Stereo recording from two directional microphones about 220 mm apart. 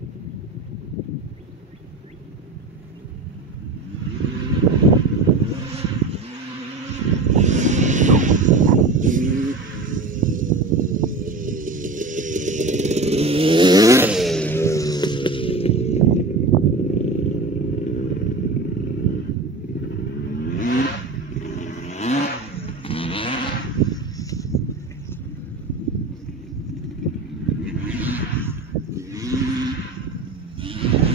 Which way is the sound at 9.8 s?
40° right (ahead or behind).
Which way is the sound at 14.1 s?
Centre (ahead or behind).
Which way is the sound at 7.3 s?
35° right (ahead or behind).